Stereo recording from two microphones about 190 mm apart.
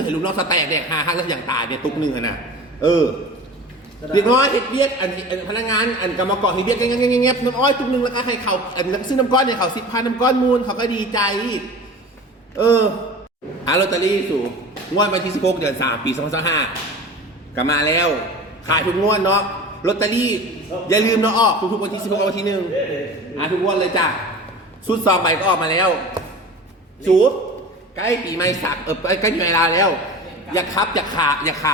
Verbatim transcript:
เห็นลูกน้องสแต็กเนี่ยหาห้างแล้วอย่างตายเนี่ยตุกหนึ่งอะนะเออเด็กน้อยเฮ็ดเบี้ยอันพนักงานอันกรรมกรเฮ็ดเบี้ยเงี้ยเงี้ยเงี้ยน้ำอ้อยตุกหนึ่งแล้วก็ให้เขาอันซื้อน้ำก้อนเนี่ยเขาสิบพันน้ำก้อนมูลเขาก็ดีใจเอออาลอตเตอรี่สู่งวดวันที่สิบหกเดือนสามปีสองพันสิบห้ากลับมาแล้วขายทุกงวดเนาะลอตเตอรี่อย่าลืมเนาะออกทุกๆวันที่สิบหกวันที่หนึ่งอ่ะทุกงวดเลยจ้ะชุดซองใบก็ออกมาแล้วสูตรใกล้ปีใหม่สักเออใกล้ปีใหม่ลาแล้วอย่าคับอย่าขาอย่าขา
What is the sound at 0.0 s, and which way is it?
A man's voice, 25° left (ahead or behind).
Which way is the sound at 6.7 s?
20° left (ahead or behind).